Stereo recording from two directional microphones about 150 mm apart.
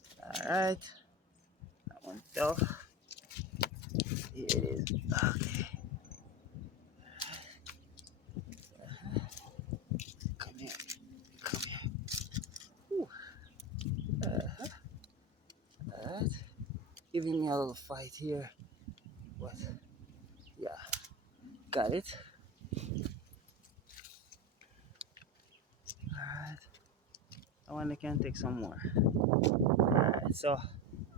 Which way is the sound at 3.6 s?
90° left.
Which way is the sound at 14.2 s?
25° right (ahead or behind).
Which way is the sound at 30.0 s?
30° right (ahead or behind).